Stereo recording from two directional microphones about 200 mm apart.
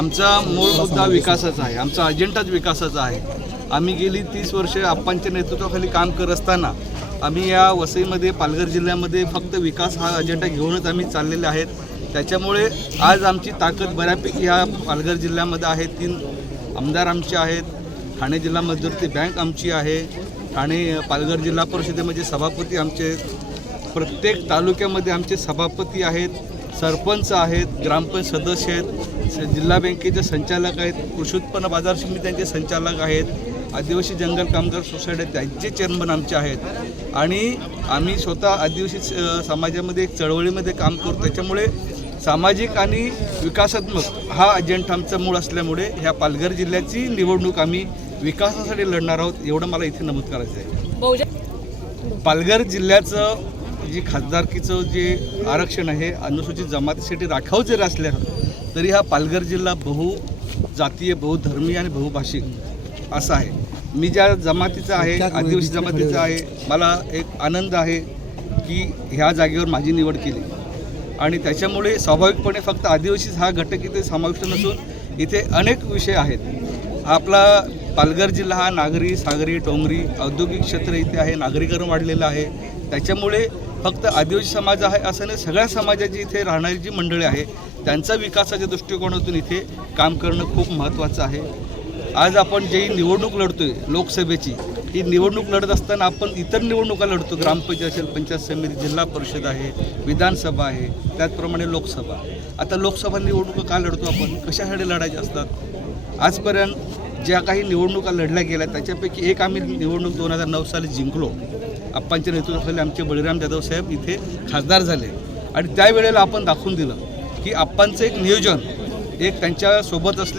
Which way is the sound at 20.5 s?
5° right (ahead or behind).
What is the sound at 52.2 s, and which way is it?
Speech, centre (ahead or behind).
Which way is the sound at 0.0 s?
Centre (ahead or behind).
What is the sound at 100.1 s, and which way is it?
Speech, centre (ahead or behind).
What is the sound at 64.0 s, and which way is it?
Speech, centre (ahead or behind).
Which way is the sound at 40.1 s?
5° right (ahead or behind).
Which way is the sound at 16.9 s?
5° right (ahead or behind).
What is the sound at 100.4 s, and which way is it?
A man's voice, centre (ahead or behind).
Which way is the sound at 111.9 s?
Centre (ahead or behind).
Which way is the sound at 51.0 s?
45° left (ahead or behind).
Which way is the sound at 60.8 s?
Centre (ahead or behind).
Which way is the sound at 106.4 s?
Centre (ahead or behind).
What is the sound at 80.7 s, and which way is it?
Speech, centre (ahead or behind).